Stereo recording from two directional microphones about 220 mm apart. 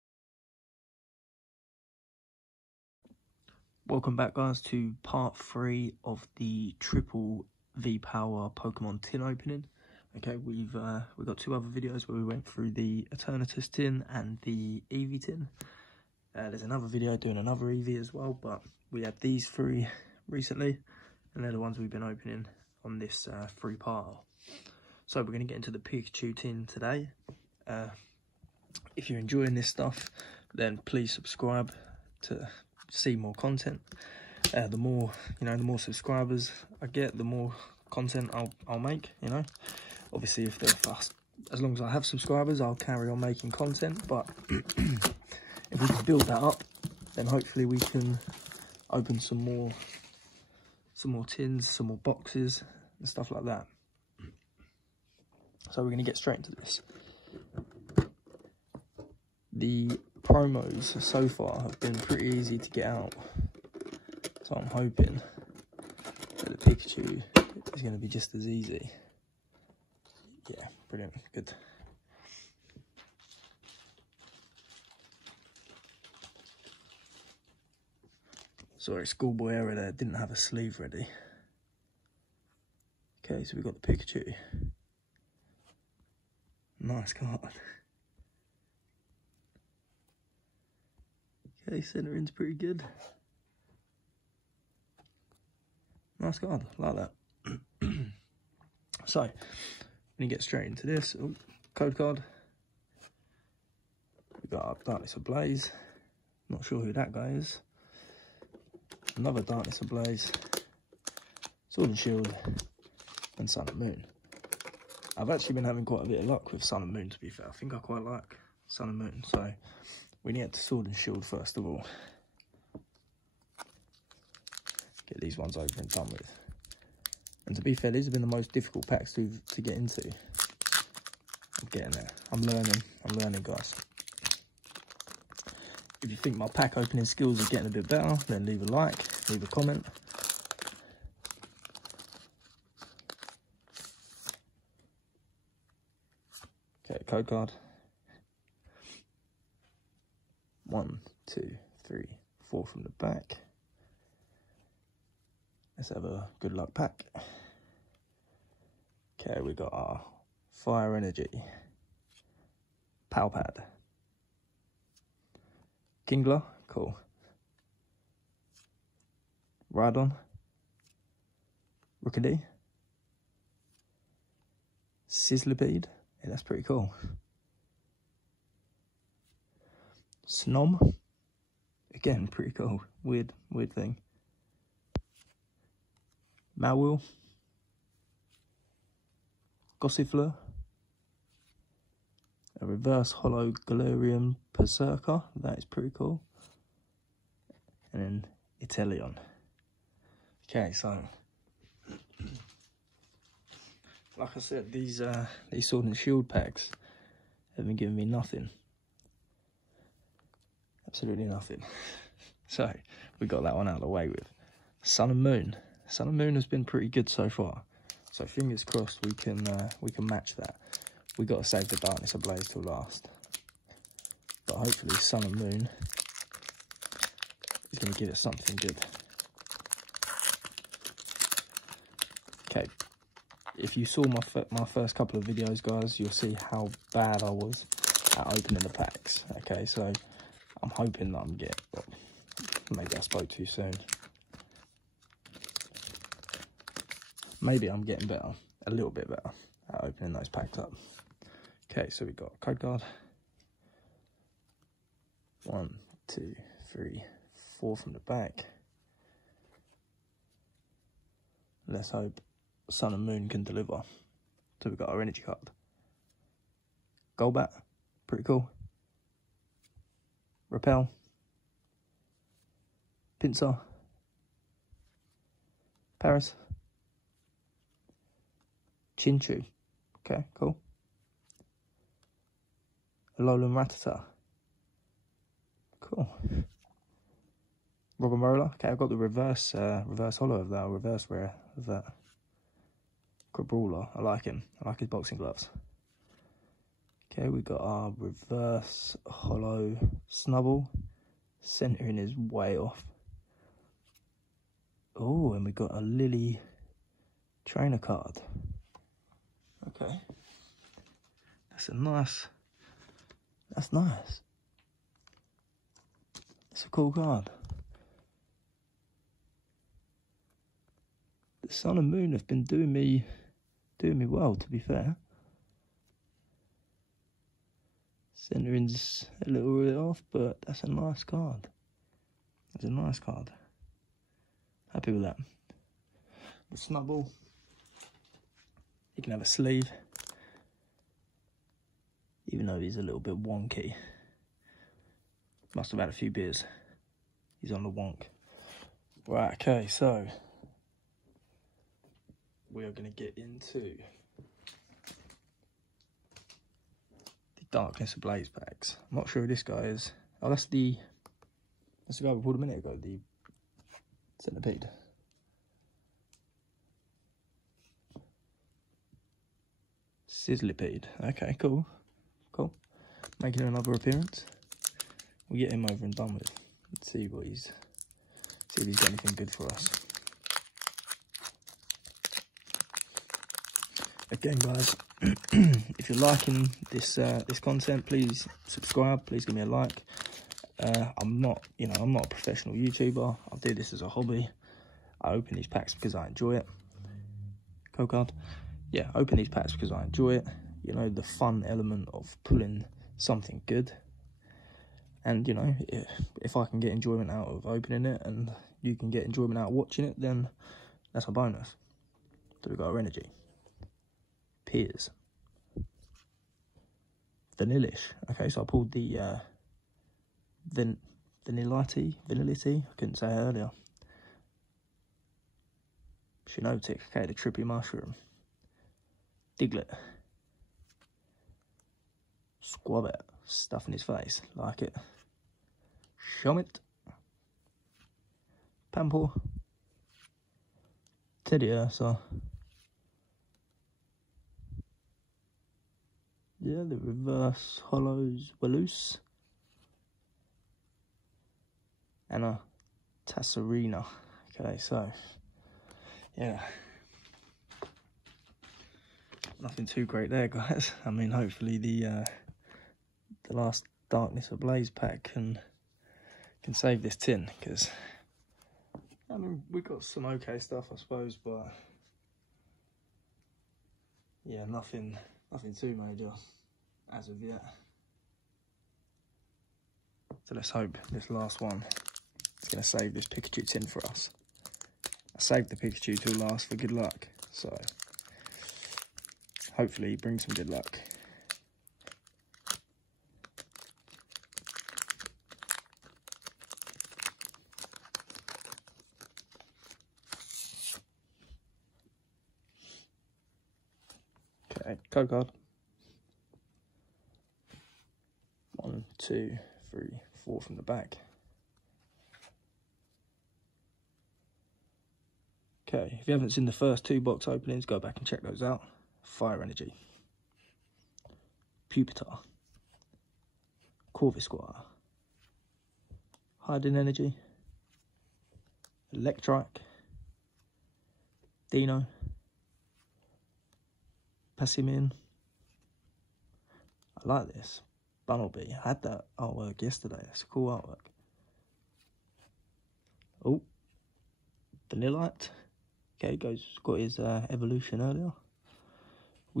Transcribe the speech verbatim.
Welcome back, guys, to part three of the triple V-Power Pokemon tin opening. Okay, we've uh, we've got two other videos where we went through the Eternatus tin and the Eevee tin. Uh, there's another video doing another Eevee as well, but we had these three recently, and they're the ones we've been opening on this uh, three-parter. So we're going to get into the Pikachu tin today. Uh, if you're enjoying this stuff, then please subscribe to see more content. Uh, the more you know, the more subscribers I get, the more content I'll I'll make. You know, obviously, if they're fast, as long as I have subscribers, I'll carry on making content. But if we can build that up, then hopefully we can open some more, some more tins, some more boxes, and stuff like that. So we're going to get straight into this. The promos so far have been pretty easy to get out, so I'm hoping that the Pikachu is going to be just as easy. Yeah, brilliant, good. Sorry, schoolboy error there, didn't have a sleeve ready. Okay, so we've got the Pikachu. Nice card. Okay, centering's pretty good. Nice card, like that. So, I'm gonna get straight into this. Oh, code card. We got Darkness Ablaze. Not sure who that guy is. Another Darkness Ablaze. Sword and Shield. And Sun and Moon. I've actually been having quite a bit of luck with Sun and Moon, to be fair. I think I quite like Sun and Moon, so we need to Sword and Shield first of all. Get these ones over and done with. And to be fair, these have been the most difficult packs to, to get into. I'm getting there. I'm learning. I'm learning, guys. If you think my pack opening skills are getting a bit better, then leave a like, leave a comment. Okay, code card. One, two, three, four from the back. Let's have a good luck pack. Okay, we got our Fire Energy, Palpad, Kingler, cool, Rhydon, Rookidee, Sizzlipede, yeah, that's pretty cool. Snom, again, pretty cool. Weird, weird thing. Malwheel, Gossifleur, a reverse hollow Galarian Berserker, that is pretty cool. And then Inteleon. Okay, so like I said, these uh these Sword and Shield packs have been giving me nothing. Absolutely nothing. So we got that one out of the way with Sun and Moon. Sun and Moon has been pretty good so far. So fingers crossed we can uh, we can match that. We got to save the Darkness Ablaze till last. But hopefully Sun and Moon is going to give us something good. Okay. If you saw my my first couple of videos, guys, you'll see how bad I was at opening the packs. Okay, so I'm hoping that I'm getting, well, maybe I spoke too soon. Maybe I'm getting better, a little bit better at opening those packs up. Okay, so we got a code card. One, two, three, four from the back. Let's hope Sun and Moon can deliver. So we've got our energy card. Golbat, pretty cool. Repel, Pinsir, Paris, Chinchu, okay, cool. Alolan Rattata. Cool. Roggenrola. Okay, I've got the reverse uh, reverse holo of that, or reverse rare of that. Crabrawler. I like him. I like his boxing gloves. Okay, we got our reverse holo Snubbull. Centering is way off. Oh, and we got a Lily trainer card. Okay. That's a nice... That's nice. It's a cool card. The Sun and Moon have been doing me doing me well, to be fair. Centering's a little bit off, but that's a nice card. That's a nice card. Happy with that. The Snubbull. He can have a sleeve. Even though he's a little bit wonky. Must have had a few beers. He's on the wonk. Right, okay, so we are going to get into the Darkness Ablaze packs. I'm not sure who this guy is. Oh, that's the that's the guy we pulled a minute ago, the Centipede. Sizzlipede. Okay, cool. Cool. Making another appearance. We'll get him over and done with. Let's see what he's see if he's got anything good for us. Again, guys, if you're liking this uh, this content, please subscribe. Please give me a like. Uh, I'm not, you know, I'm not a professional YouTuber. I do this as a hobby. I open these packs because I enjoy it. Code card. Yeah, open these packs because I enjoy it. You know, the fun element of pulling something good. And, you know, if, if I can get enjoyment out of opening it and you can get enjoyment out of watching it, then that's a bonus. So we've got our energy. Piers. Vanillish. Okay, so I pulled the uh, Van Vanillite. Vanillite. I couldn't say it earlier. Shiinotic. Okay, the Trippy Mushroom. Diglett. Squabbit. Stuff in his face. Like it. Shummit. Pample. Teddiursa. Yeah, the reverse holos were loose. And a Tasserina. Okay, so yeah. Nothing too great there, guys. I mean, hopefully the uh, the last Darkness Ablaze pack can can save this tin, because I mean we got some okay stuff, I suppose, but yeah, nothing nothing too major as of yet. So let's hope this last one is going to save this Pikachu tin for us. I saved the Pikachu till last for good luck, so hopefully bring some good luck. Okay, code card. One, two, three, four from the back. Okay, if you haven't seen the first two box openings, go back and check those out. Fire Energy. Pupitar. Corvisquire. Hiding Energy. Electrike. Dino. Passimian. I like this. Bunnelby. I had that artwork yesterday. That's a cool artwork. Oh. Vanillite. Okay, goes got his uh, evolution earlier.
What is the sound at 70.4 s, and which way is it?
Speech, 20° left (ahead or behind).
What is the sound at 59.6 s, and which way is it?
Speech, 15° left (ahead or behind).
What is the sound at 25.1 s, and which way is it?
Speech, 10° left (ahead or behind).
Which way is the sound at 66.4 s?
15° left (ahead or behind).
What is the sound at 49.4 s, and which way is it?
Speech, 45° left (ahead or behind).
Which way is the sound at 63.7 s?
15° left (ahead or behind).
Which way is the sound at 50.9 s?
10° left (ahead or behind).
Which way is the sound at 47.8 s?
15° left (ahead or behind).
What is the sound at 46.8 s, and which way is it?
Crumpling, 15° left (ahead or behind).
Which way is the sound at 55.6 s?
15° left (ahead or behind).